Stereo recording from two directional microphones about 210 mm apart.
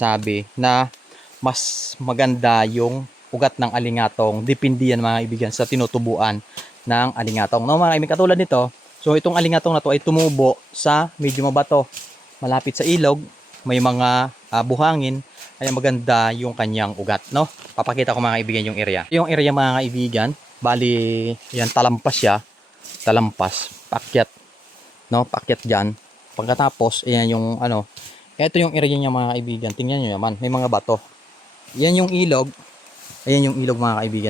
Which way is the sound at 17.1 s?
Centre (ahead or behind).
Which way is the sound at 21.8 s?
5° left (ahead or behind).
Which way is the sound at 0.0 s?
5° right (ahead or behind).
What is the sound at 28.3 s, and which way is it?
Speech, 30° left (ahead or behind).